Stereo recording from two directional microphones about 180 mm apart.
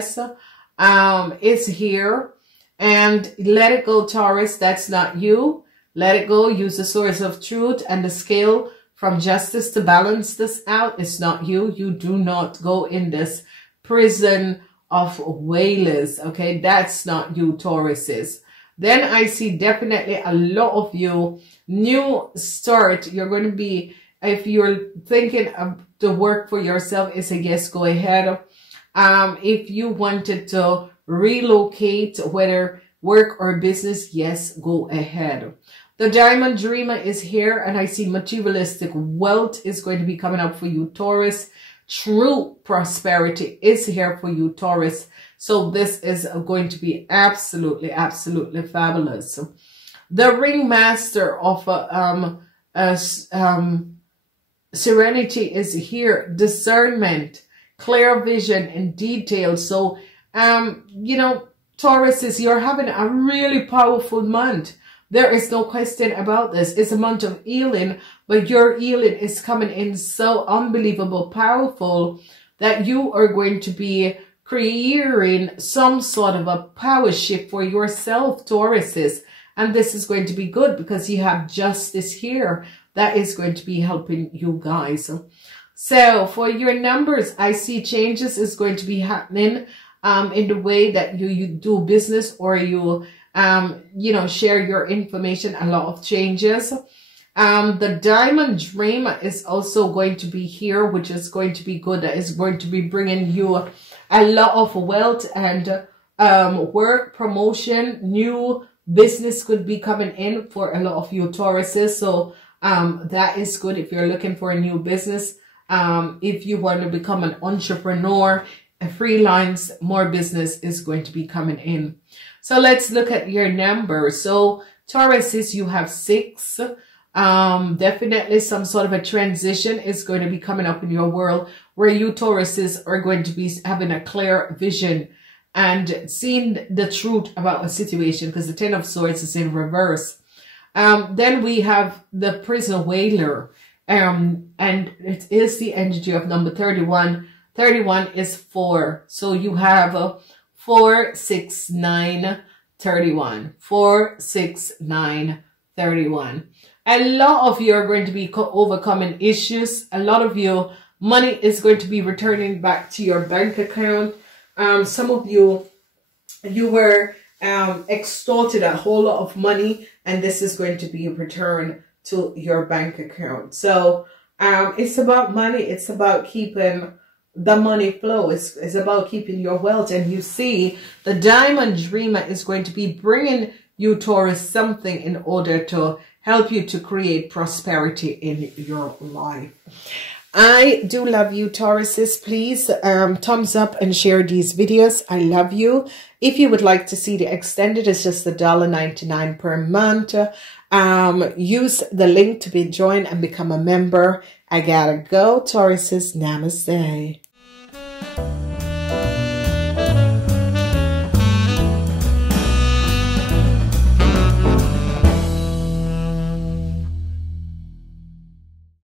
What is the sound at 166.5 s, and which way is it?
Speech, 45° right (ahead or behind).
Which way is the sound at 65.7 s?
25° right (ahead or behind).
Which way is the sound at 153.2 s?
30° right (ahead or behind).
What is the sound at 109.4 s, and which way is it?
Speech, 30° right (ahead or behind).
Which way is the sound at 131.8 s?
30° right (ahead or behind).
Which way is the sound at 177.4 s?
40° right (ahead or behind).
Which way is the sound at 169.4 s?
45° right (ahead or behind).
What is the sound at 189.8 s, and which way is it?
Speech, 40° right (ahead or behind).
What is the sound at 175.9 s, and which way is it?
Speech, 35° right (ahead or behind).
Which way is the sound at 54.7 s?
25° right (ahead or behind).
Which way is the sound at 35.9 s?
25° right (ahead or behind).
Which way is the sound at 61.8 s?
25° right (ahead or behind).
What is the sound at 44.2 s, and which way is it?
A woman's voice, 30° right (ahead or behind).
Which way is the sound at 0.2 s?
30° right (ahead or behind).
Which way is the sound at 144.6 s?
30° right (ahead or behind).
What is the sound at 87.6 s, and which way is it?
Speech, 25° right (ahead or behind).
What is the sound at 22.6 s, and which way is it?
Speech, 30° right (ahead or behind).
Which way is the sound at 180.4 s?
30° right (ahead or behind).